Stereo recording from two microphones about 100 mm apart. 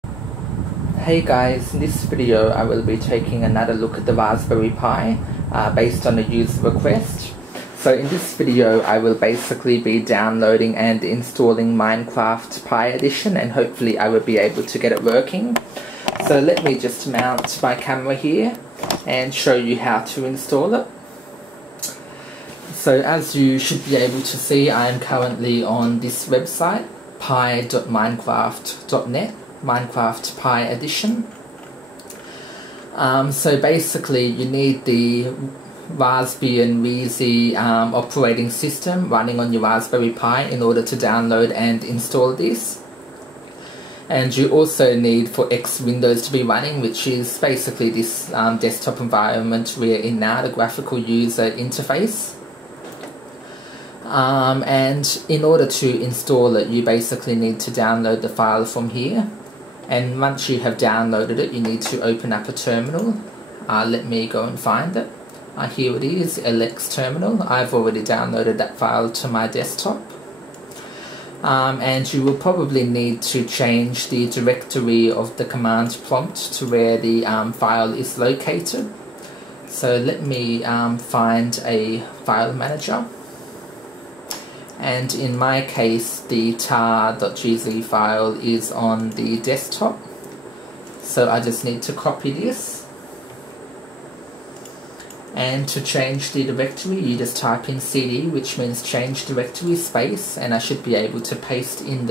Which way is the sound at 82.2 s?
45° left (ahead or behind).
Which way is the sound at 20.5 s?
20° left (ahead or behind).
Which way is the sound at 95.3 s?
45° left (ahead or behind).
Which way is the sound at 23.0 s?
40° left (ahead or behind).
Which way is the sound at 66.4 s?
45° left (ahead or behind).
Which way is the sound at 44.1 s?
45° left (ahead or behind).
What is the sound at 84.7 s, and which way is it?
Speech, 45° left (ahead or behind).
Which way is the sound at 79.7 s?
45° left (ahead or behind).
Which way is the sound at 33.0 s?
45° left (ahead or behind).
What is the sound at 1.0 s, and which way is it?
Speech, 15° left (ahead or behind).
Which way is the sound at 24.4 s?
50° left (ahead or behind).